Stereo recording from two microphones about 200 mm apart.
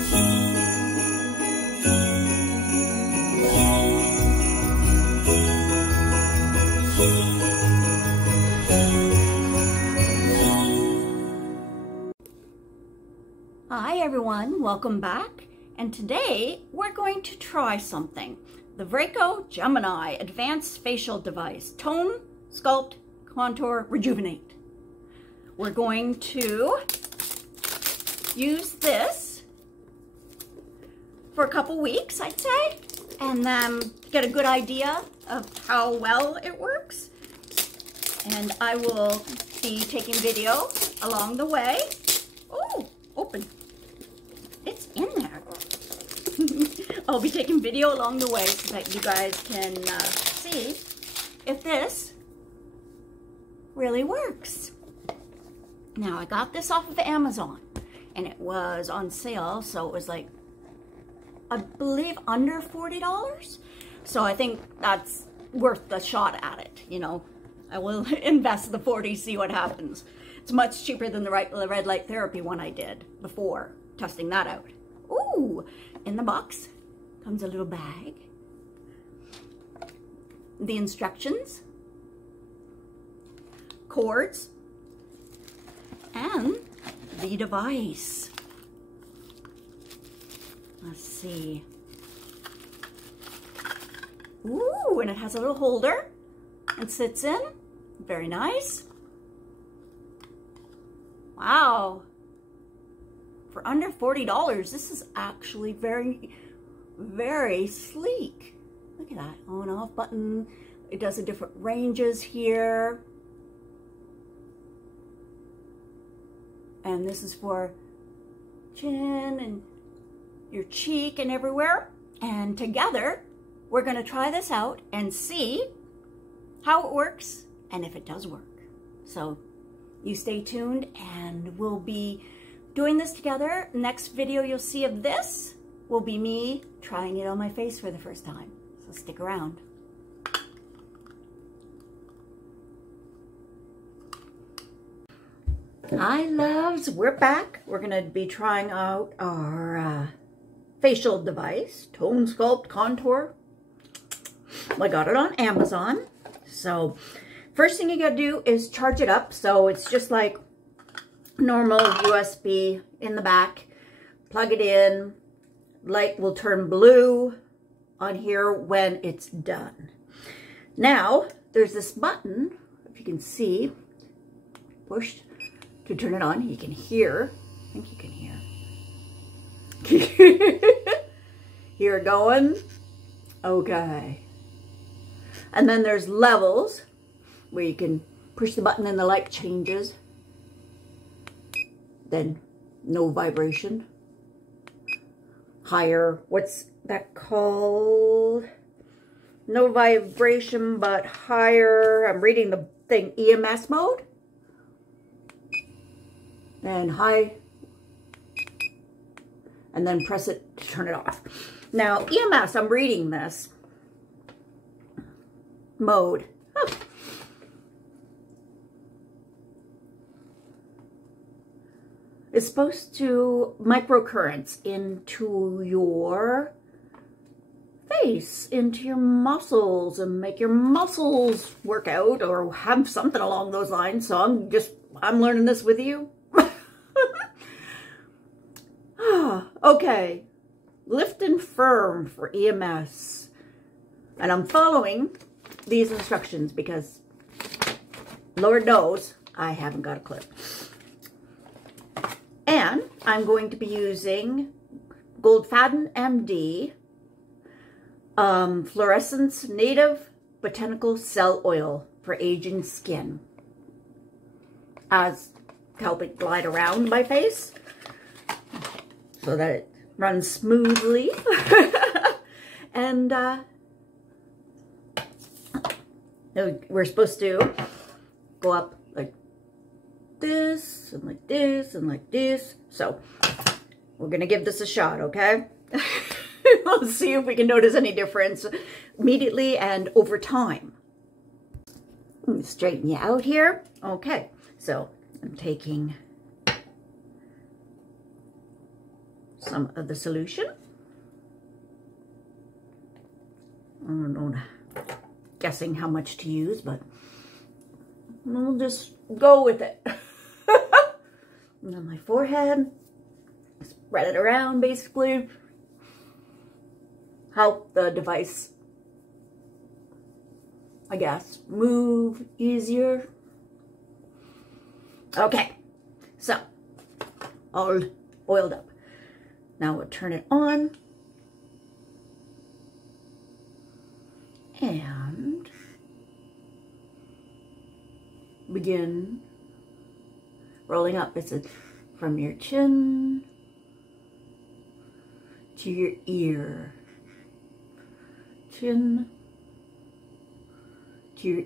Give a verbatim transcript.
Hi everyone, welcome back, and today we're going to try something. The Vraco Gemini Advanced Facial Device. Tone, Sculpt, Contour, Rejuvenate. We're going to use this for a couple weeks, I'd say, and then get a good idea of how well it works. And I will be taking video along the way. Oh, open. It's in there. I'll be taking video along the way so that you guys can uh, see if this really works. Now, I got this off of Amazon, and it was on sale, so it was like, I believe, under forty dollars. So I think that's worth the shot at it, you know. I will invest the forty, see what happens. It's much cheaper than the red light therapy one I did before, testing that out. Ooh, in the box comes a little bag. The instructions, cords, and the device. Let's see. Ooh, and it has a little holder and sits in. Very nice. Wow. For under forty dollars, this is actually very, very sleek. Look at that on and off button. It does the different ranges here. And this is for chin and your cheek and everywhere. And together, we're gonna try this out and see how it works and if it does work. So you stay tuned, and we'll be doing this together. Next video you'll see of this will be me trying it on my face for the first time. So stick around. Hi loves, we're back. We're gonna be trying out our uh, facial device, Tone, Sculpt, Contour. I got it on Amazon. So first thing you gotta do is charge it up. So it's just like normal U S B in the back. Plug it in. Light will turn blue on here when it's done. Now, there's this button, if you can see, push to turn it on. You can hear, I think you can hear. Hear it going. Okay. And then there's levels where you can push the button and the light changes. Then no vibration. higher, what's that called? No vibration, but higher, I'm reading the thing, E M S mode. And high, and then press it to turn it off. Now, E M S, I'm reading this mode. Oh. It's supposed to microcurrents into your face, into your muscles, and make your muscles work out or have something along those lines. So I'm just, I'm learning this with you. Okay, lift and firm for E M S. And I'm following these instructions because Lord knows I haven't got a clue. And I'm going to be using Goldfaden M D um, Fluorescence Native Botanical Cell Oil for aging skin, as to help it glide around my face so that it runs smoothly. And uh, we're supposed to go up like this and like this and like this. So we're gonna give this a shot, okay? Let's see if we can notice any difference immediately and over time. Let me straighten you out here. Okay, so I'm taking some of the solution. I'm not guessing how much to use, but we'll just go with it. And on my forehead, spread it around basically. Help the device, I guess, move easier. Okay, so all oiled up. Now we'll turn it on. And begin rolling up. It's a, from your chin to your ear. Chin to your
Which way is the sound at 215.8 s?
10° left (ahead or behind).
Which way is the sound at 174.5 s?
5° left (ahead or behind).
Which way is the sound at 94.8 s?
Centre (ahead or behind).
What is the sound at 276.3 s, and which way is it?
Speech, centre (ahead or behind).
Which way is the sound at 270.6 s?
15° right (ahead or behind).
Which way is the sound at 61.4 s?
10° left (ahead or behind).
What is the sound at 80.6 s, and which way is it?
A woman's voice, centre (ahead or behind).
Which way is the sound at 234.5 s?
10° left (ahead or behind).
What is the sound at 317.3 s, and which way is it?
Speech, 15° left (ahead or behind).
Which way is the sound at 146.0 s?
Centre (ahead or behind).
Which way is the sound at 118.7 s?
10° left (ahead or behind).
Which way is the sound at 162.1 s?
5° left (ahead or behind).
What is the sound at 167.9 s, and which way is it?
A woman's voice, centre (ahead or behind).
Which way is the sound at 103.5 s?
10° left (ahead or behind).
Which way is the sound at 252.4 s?
Centre (ahead or behind).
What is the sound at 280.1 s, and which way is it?
Speech, 15° left (ahead or behind).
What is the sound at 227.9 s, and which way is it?
A woman's voice, 10° left (ahead or behind).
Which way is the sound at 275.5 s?
Centre (ahead or behind).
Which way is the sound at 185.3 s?
10° left (ahead or behind).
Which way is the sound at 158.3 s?
15° left (ahead or behind).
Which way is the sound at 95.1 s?
10° left (ahead or behind).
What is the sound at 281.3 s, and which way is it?
Speech, 10° left (ahead or behind).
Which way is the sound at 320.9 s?
10° left (ahead or behind).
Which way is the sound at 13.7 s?
5° left (ahead or behind).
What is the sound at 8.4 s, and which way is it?
Jingle bell, centre (ahead or behind).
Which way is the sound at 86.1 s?
Centre (ahead or behind).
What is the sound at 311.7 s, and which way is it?
Speech, 10° left (ahead or behind).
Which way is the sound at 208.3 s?
Centre (ahead or behind).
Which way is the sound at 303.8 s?
Centre (ahead or behind).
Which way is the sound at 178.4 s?
30° left (ahead or behind).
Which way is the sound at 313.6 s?
10° left (ahead or behind).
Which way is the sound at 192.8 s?
15° left (ahead or behind).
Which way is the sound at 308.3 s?
10° left (ahead or behind).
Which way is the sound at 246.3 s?
10° left (ahead or behind).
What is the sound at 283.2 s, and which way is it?
Dishes, 15° right (ahead or behind).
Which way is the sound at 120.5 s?
10° left (ahead or behind).